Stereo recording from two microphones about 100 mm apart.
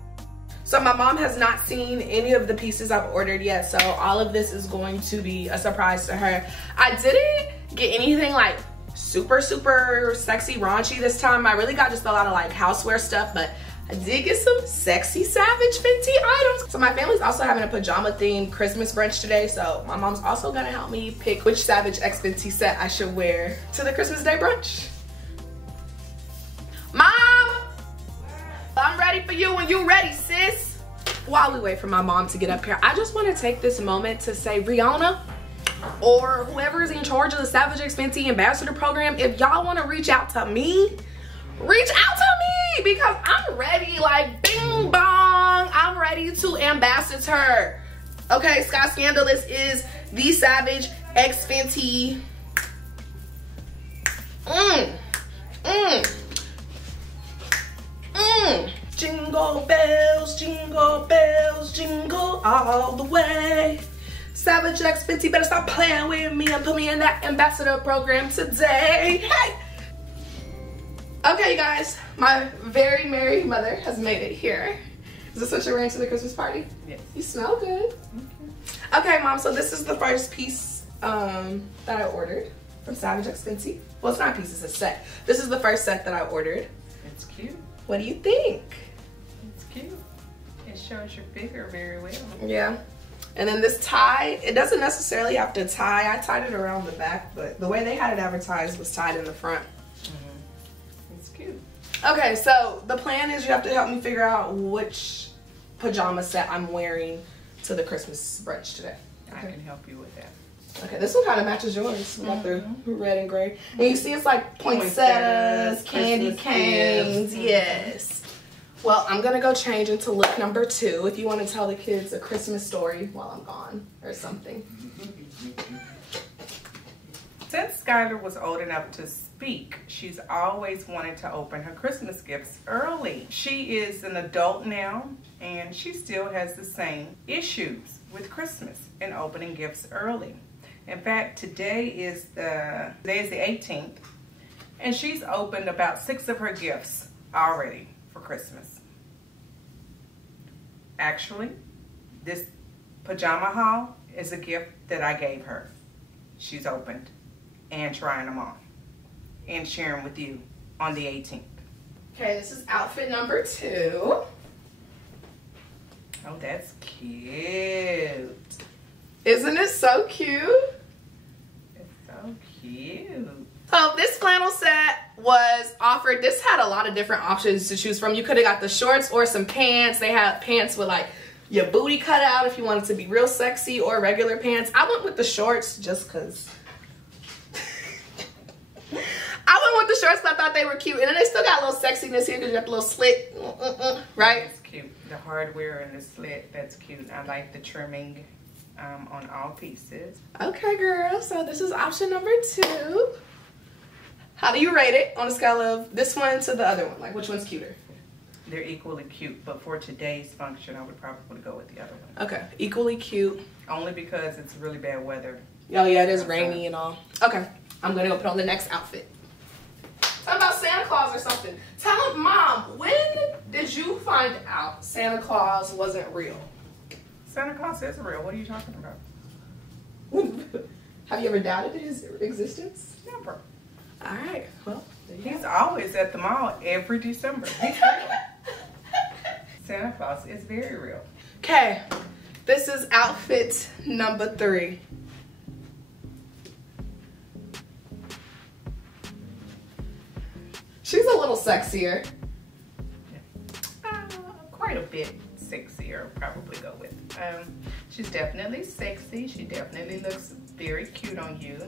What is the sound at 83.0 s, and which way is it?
Speech, 5° right (ahead or behind).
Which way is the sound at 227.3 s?
15° right (ahead or behind).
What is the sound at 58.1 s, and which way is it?
Speech, 10° right (ahead or behind).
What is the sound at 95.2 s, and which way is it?
Speech, 5° right (ahead or behind).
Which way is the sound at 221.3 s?
15° left (ahead or behind).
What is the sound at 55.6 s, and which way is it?
A child's voice, 10° right (ahead or behind).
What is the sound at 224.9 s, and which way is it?
A woman's voice, 25° left (ahead or behind).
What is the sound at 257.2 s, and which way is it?
Speech, 15° right (ahead or behind).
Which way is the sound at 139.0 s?
15° right (ahead or behind).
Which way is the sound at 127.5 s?
15° right (ahead or behind).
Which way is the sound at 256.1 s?
Centre (ahead or behind).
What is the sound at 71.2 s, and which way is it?
Music, 5° right (ahead or behind).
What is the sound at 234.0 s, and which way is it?
Speech, centre (ahead or behind).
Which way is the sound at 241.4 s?
5° right (ahead or behind).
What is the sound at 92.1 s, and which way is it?
Speech, 5° right (ahead or behind).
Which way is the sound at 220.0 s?
20° left (ahead or behind).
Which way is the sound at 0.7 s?
10° right (ahead or behind).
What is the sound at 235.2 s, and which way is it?
Speech, 15° right (ahead or behind).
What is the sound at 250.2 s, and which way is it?
Music, centre (ahead or behind).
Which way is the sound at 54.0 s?
10° right (ahead or behind).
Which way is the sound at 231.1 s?
5° right (ahead or behind).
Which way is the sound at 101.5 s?
Centre (ahead or behind).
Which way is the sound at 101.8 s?
5° right (ahead or behind).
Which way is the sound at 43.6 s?
15° right (ahead or behind).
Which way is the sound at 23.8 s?
10° right (ahead or behind).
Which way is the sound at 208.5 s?
10° right (ahead or behind).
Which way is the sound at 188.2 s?
5° right (ahead or behind).